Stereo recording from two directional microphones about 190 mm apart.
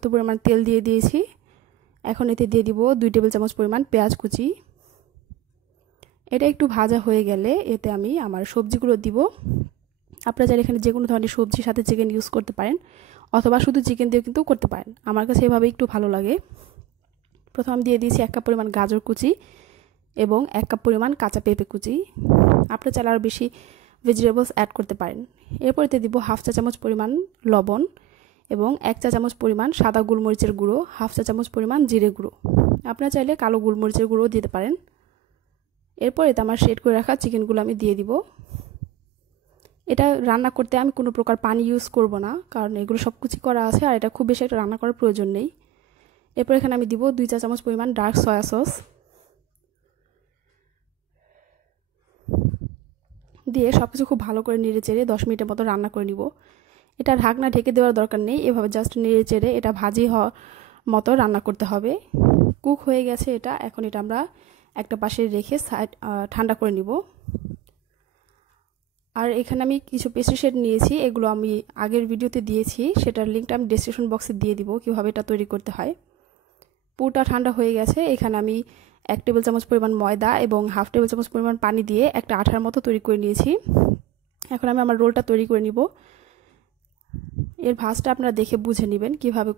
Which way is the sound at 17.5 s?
35° right (ahead or behind).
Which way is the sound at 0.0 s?
35° right (ahead or behind).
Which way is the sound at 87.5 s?
40° right (ahead or behind).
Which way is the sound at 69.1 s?
35° right (ahead or behind).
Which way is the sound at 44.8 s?
35° right (ahead or behind).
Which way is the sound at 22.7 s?
35° right (ahead or behind).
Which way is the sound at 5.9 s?
35° right (ahead or behind).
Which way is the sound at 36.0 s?
40° right (ahead or behind).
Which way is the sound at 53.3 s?
30° right (ahead or behind).